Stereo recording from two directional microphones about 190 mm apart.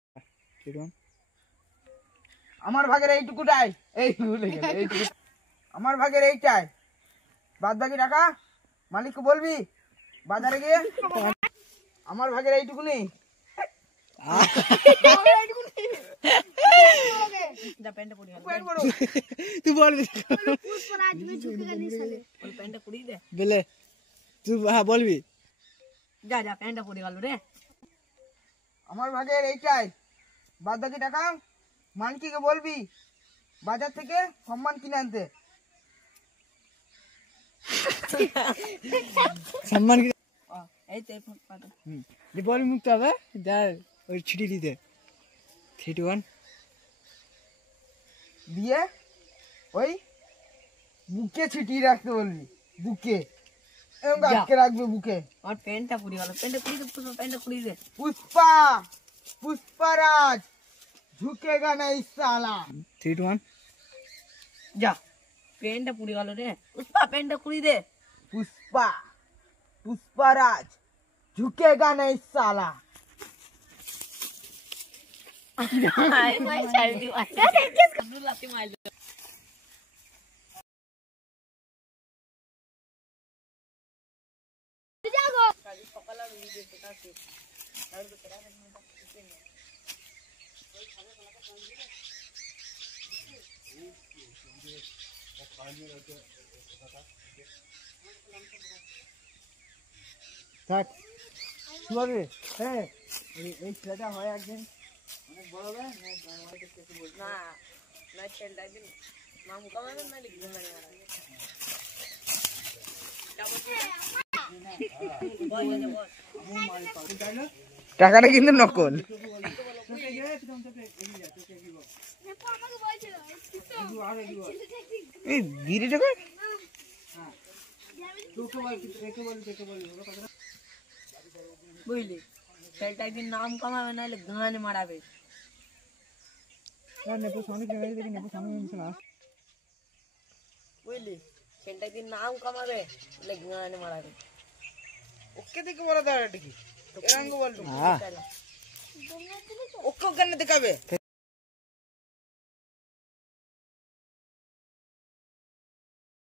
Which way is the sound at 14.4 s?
50° left (ahead or behind).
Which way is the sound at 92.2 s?
65° left (ahead or behind).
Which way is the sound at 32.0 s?
10° left (ahead or behind).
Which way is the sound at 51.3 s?
Centre (ahead or behind).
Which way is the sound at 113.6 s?
55° left (ahead or behind).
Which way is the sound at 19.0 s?
55° left (ahead or behind).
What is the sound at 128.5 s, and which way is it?
Speech, 55° left (ahead or behind).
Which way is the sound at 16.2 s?
30° left (ahead or behind).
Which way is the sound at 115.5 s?
40° left (ahead or behind).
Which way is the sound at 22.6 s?
15° left (ahead or behind).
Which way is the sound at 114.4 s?
40° left (ahead or behind).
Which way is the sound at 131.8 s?
20° left (ahead or behind).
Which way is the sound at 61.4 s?
5° left (ahead or behind).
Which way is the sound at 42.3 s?
60° left (ahead or behind).